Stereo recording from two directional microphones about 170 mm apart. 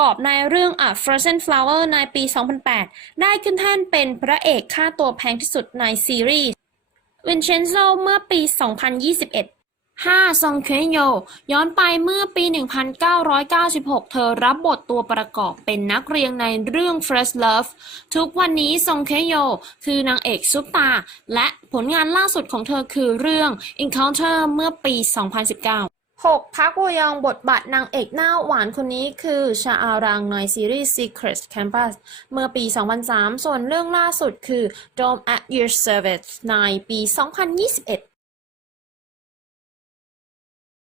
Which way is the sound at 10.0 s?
10° right (ahead or behind).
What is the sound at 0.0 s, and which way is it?
A woman's voice, 30° right (ahead or behind).